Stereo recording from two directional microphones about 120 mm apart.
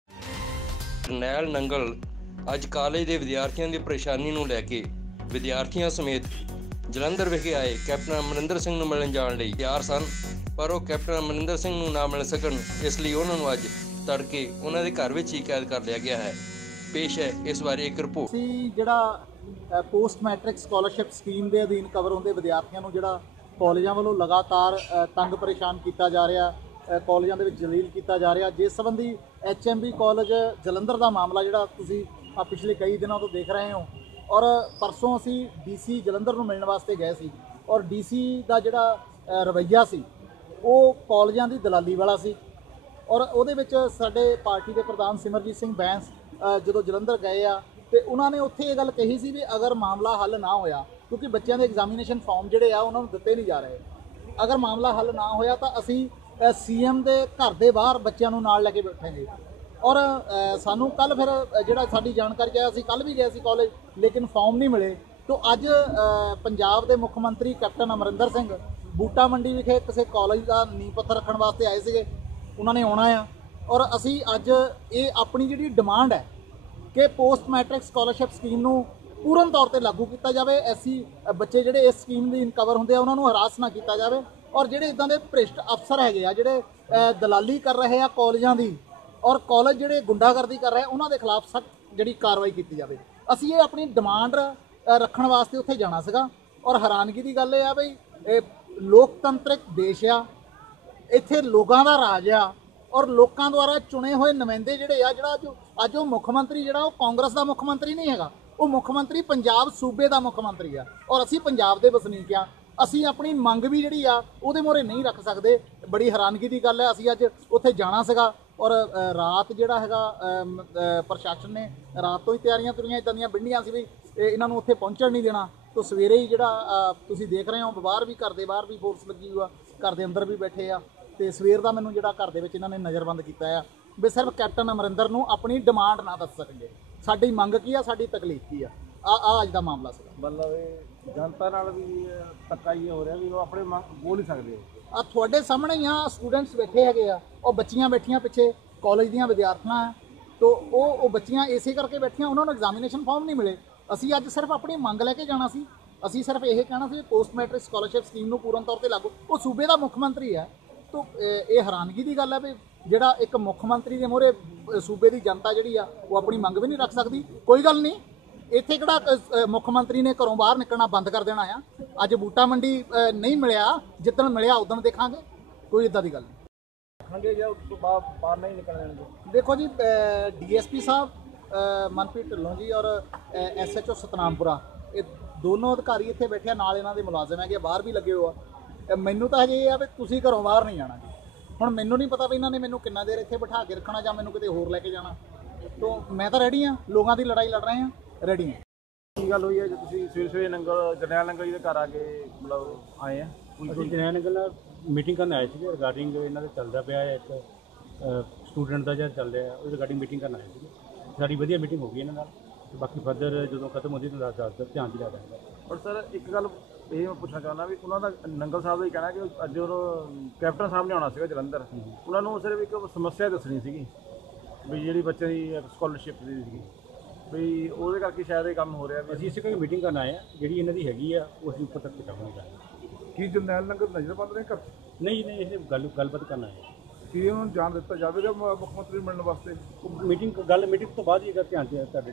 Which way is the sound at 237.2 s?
55° right (ahead or behind).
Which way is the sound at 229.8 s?
35° right (ahead or behind).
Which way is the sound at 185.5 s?
30° right (ahead or behind).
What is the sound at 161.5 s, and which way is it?
Speech, 25° right (ahead or behind).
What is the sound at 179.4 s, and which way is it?
A man's voice, 20° right (ahead or behind).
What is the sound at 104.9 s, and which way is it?
Speech, 30° right (ahead or behind).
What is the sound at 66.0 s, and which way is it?
Speech, 30° right (ahead or behind).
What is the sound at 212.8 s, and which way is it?
A man's voice, 30° right (ahead or behind).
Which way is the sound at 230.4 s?
50° right (ahead or behind).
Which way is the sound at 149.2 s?
25° right (ahead or behind).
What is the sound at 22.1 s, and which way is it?
A man's voice, 25° right (ahead or behind).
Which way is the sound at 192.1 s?
20° right (ahead or behind).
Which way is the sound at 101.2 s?
30° right (ahead or behind).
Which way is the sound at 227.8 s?
15° left (ahead or behind).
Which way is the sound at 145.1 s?
25° right (ahead or behind).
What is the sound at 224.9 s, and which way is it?
Speech, 15° left (ahead or behind).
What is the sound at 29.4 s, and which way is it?
Speech, 25° right (ahead or behind).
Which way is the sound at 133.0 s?
25° right (ahead or behind).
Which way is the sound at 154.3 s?
25° right (ahead or behind).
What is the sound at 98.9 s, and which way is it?
Speech, 25° right (ahead or behind).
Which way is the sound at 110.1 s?
25° right (ahead or behind).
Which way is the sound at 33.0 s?
20° right (ahead or behind).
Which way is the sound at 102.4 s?
30° right (ahead or behind).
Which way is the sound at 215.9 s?
20° left (ahead or behind).